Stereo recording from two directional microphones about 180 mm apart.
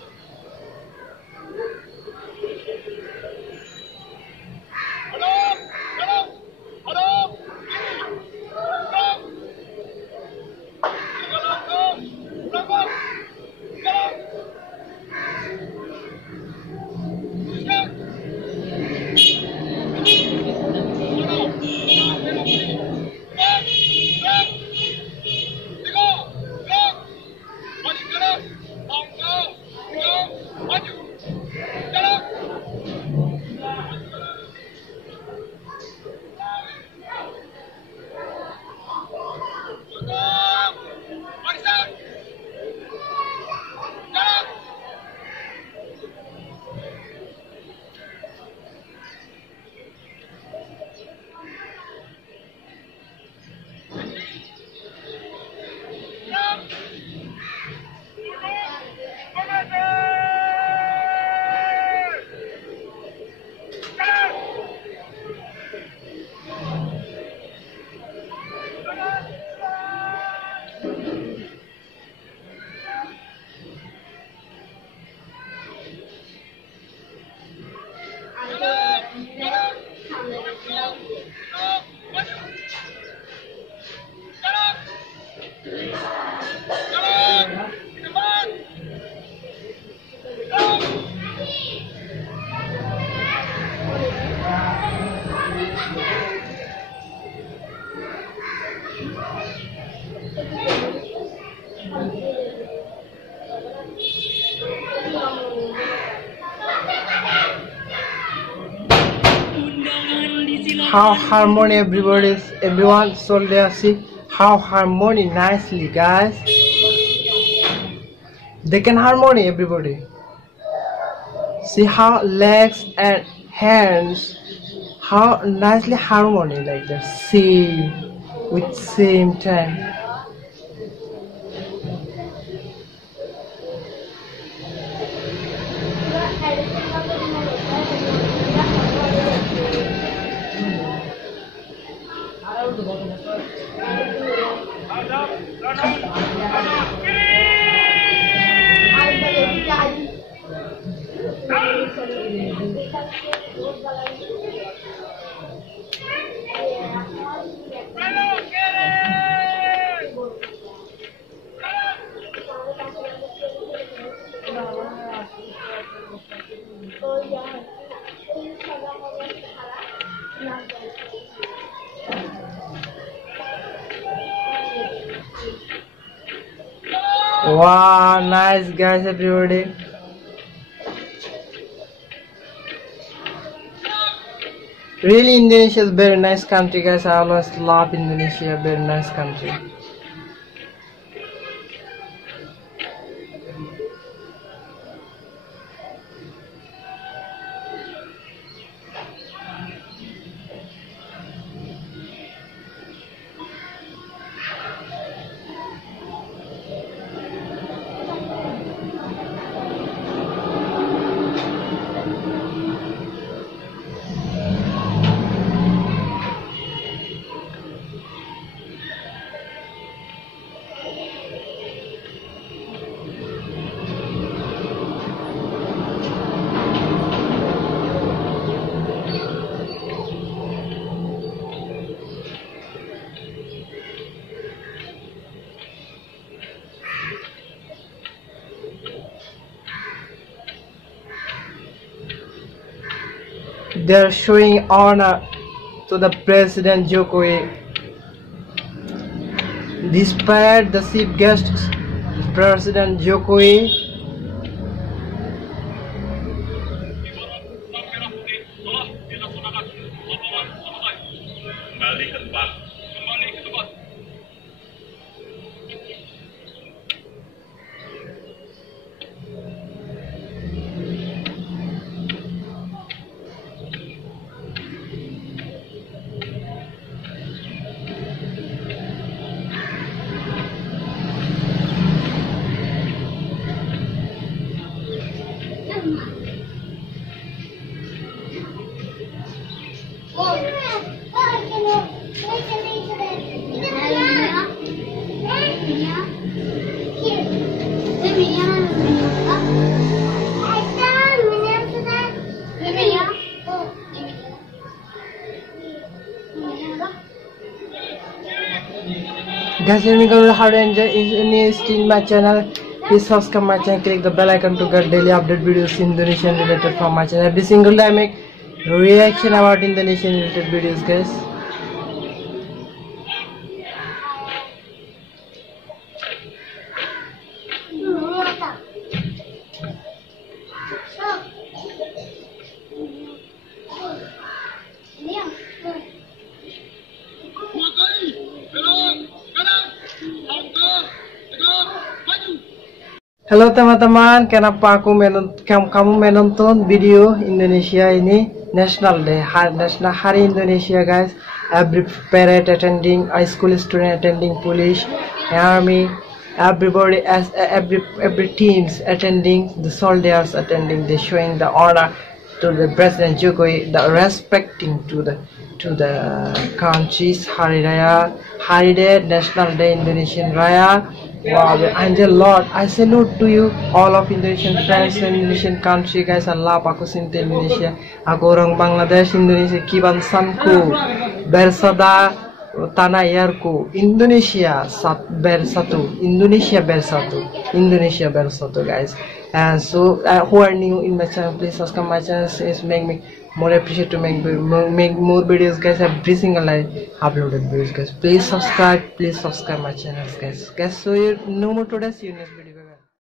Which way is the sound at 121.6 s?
15° right (ahead or behind).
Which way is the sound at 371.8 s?
10° right (ahead or behind).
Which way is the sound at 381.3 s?
5° right (ahead or behind).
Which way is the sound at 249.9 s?
15° right (ahead or behind).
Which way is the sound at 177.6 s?
15° right (ahead or behind).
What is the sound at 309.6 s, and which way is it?
Speech, 15° right (ahead or behind).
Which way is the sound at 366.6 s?
5° right (ahead or behind).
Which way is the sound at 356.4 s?
5° right (ahead or behind).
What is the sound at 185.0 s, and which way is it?
Speech, 15° right (ahead or behind).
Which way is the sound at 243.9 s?
15° right (ahead or behind).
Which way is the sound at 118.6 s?
15° right (ahead or behind).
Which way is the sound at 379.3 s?
10° right (ahead or behind).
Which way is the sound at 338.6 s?
45° left (ahead or behind).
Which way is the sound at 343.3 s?
5° right (ahead or behind).